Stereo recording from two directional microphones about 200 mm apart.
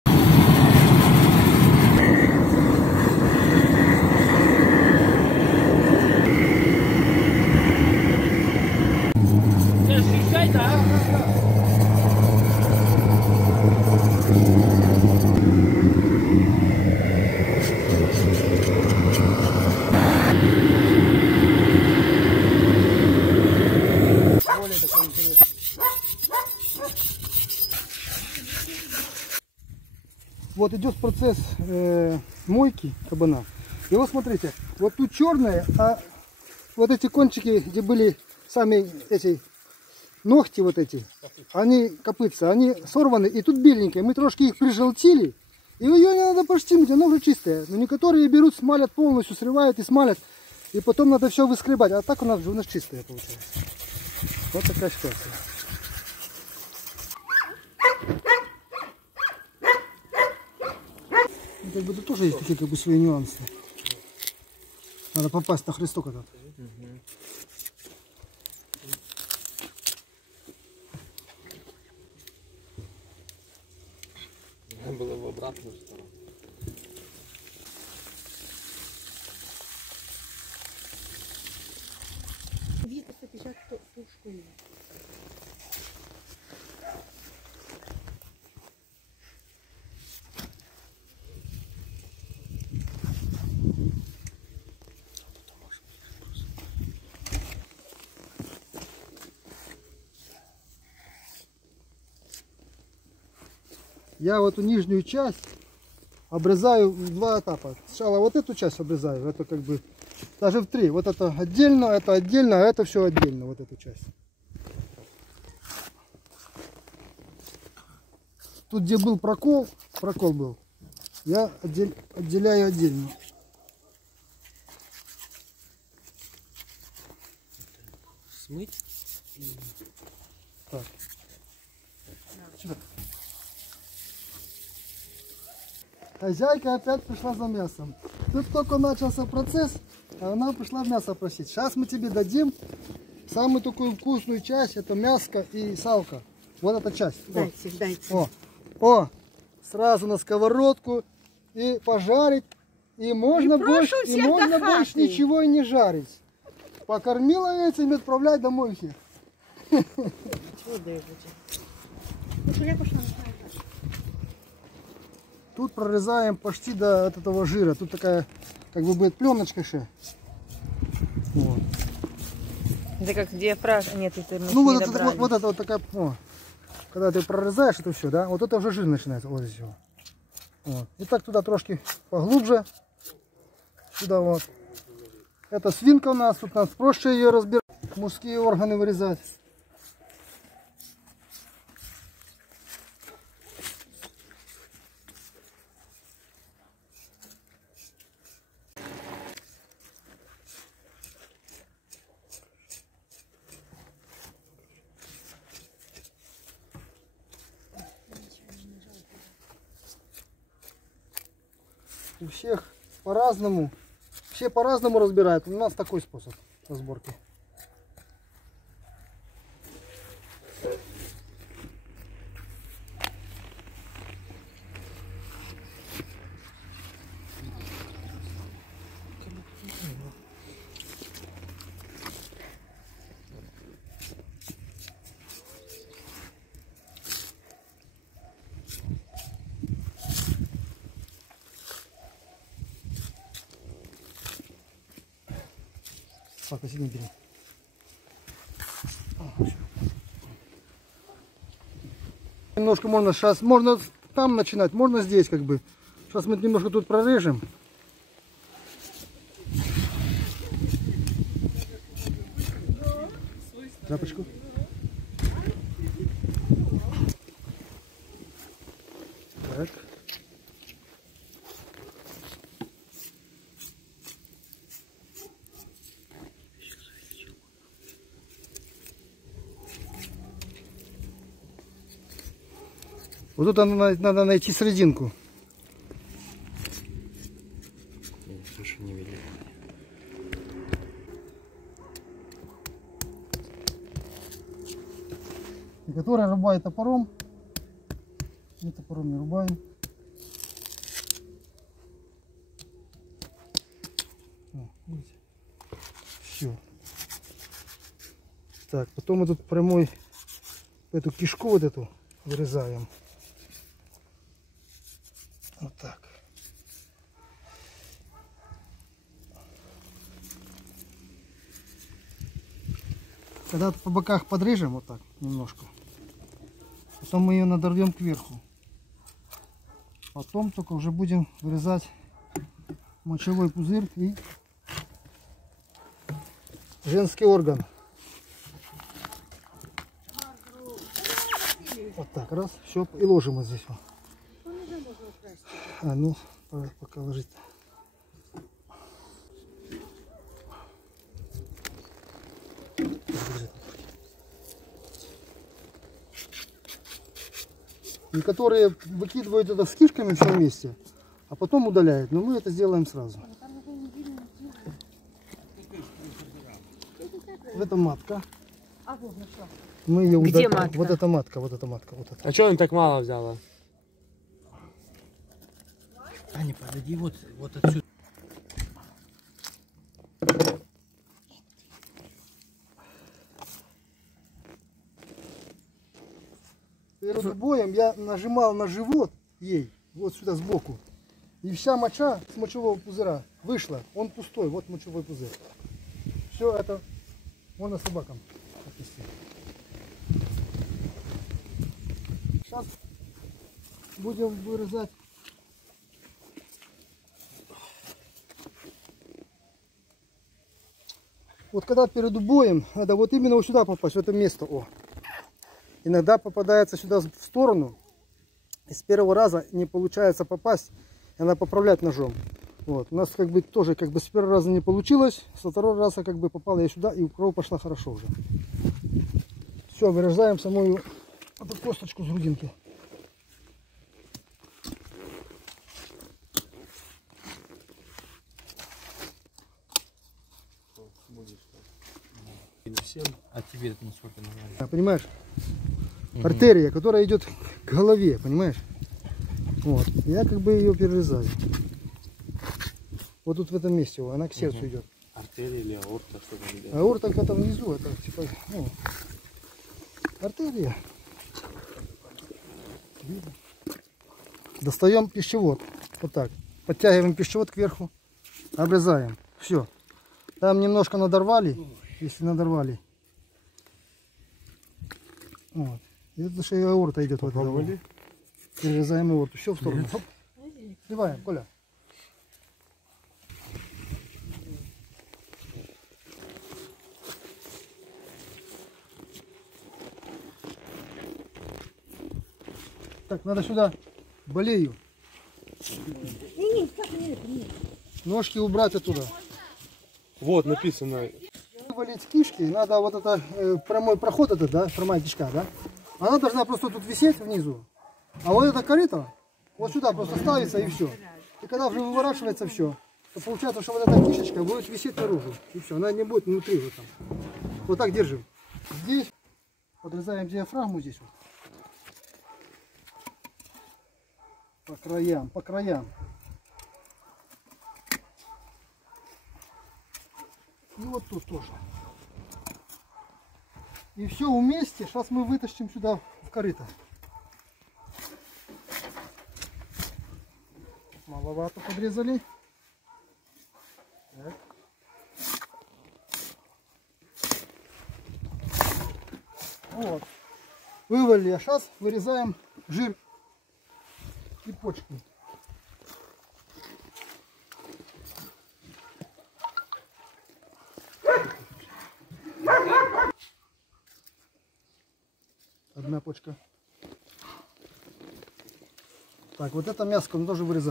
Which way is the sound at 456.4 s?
5° right (ahead or behind).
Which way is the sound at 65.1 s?
20° left (ahead or behind).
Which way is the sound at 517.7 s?
10° left (ahead or behind).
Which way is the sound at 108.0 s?
35° right (ahead or behind).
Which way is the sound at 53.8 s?
30° right (ahead or behind).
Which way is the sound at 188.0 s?
20° left (ahead or behind).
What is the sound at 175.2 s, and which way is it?
Speech, 5° left (ahead or behind).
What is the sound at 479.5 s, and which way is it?
Speech, 5° right (ahead or behind).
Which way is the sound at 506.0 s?
10° right (ahead or behind).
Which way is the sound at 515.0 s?
10° right (ahead or behind).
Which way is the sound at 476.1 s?
20° left (ahead or behind).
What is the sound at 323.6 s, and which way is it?
Speech, centre (ahead or behind).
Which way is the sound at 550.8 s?
20° left (ahead or behind).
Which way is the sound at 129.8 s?
50° left (ahead or behind).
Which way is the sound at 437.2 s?
5° right (ahead or behind).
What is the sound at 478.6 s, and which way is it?
Speech, 20° left (ahead or behind).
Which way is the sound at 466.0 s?
20° left (ahead or behind).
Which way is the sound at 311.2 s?
10° right (ahead or behind).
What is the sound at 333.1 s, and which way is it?
Speech, 5° left (ahead or behind).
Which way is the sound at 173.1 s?
5° right (ahead or behind).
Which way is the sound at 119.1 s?
20° right (ahead or behind).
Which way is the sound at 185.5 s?
10° right (ahead or behind).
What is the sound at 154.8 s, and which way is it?
Speech, 45° left (ahead or behind).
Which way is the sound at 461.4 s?
10° left (ahead or behind).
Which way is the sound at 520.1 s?
5° left (ahead or behind).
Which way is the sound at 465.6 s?
10° left (ahead or behind).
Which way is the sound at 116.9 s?
15° left (ahead or behind).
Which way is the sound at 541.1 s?
10° left (ahead or behind).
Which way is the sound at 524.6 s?
25° left (ahead or behind).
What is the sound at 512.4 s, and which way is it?
Speech, 10° left (ahead or behind).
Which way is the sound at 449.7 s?
10° right (ahead or behind).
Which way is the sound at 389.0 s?
15° left (ahead or behind).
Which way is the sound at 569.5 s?
15° left (ahead or behind).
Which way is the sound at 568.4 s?
15° left (ahead or behind).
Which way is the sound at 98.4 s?
10° left (ahead or behind).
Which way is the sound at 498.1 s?
25° left (ahead or behind).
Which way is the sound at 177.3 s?
10° left (ahead or behind).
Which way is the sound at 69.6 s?
25° right (ahead or behind).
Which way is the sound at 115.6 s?
10° right (ahead or behind).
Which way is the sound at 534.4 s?
10° left (ahead or behind).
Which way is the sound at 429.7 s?
10° left (ahead or behind).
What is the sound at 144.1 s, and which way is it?
Speech, 50° left (ahead or behind).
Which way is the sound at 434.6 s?
10° left (ahead or behind).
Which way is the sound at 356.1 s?
Centre (ahead or behind).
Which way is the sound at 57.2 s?
30° left (ahead or behind).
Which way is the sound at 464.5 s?
15° left (ahead or behind).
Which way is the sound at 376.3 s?
5° left (ahead or behind).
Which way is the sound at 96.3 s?
25° right (ahead or behind).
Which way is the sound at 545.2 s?
20° left (ahead or behind).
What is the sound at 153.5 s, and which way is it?
Speech, 5° left (ahead or behind).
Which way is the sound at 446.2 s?
10° right (ahead or behind).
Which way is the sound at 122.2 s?
30° right (ahead or behind).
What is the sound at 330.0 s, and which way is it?
Speech, 5° left (ahead or behind).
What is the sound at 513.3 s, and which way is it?
Speech, 10° right (ahead or behind).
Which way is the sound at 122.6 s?
55° right (ahead or behind).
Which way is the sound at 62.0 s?
30° left (ahead or behind).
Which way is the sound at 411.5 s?
25° left (ahead or behind).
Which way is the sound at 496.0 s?
35° left (ahead or behind).